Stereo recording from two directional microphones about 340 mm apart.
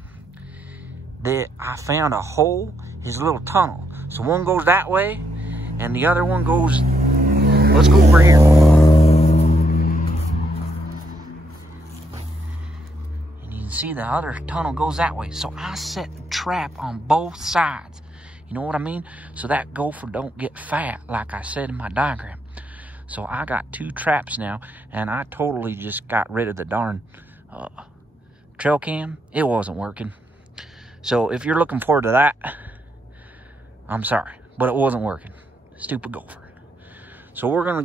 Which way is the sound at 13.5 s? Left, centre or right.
Centre.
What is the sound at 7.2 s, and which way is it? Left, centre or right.
Vehicle, right.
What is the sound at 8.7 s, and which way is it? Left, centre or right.
Vehicle, centre.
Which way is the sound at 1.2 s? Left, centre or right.
Centre.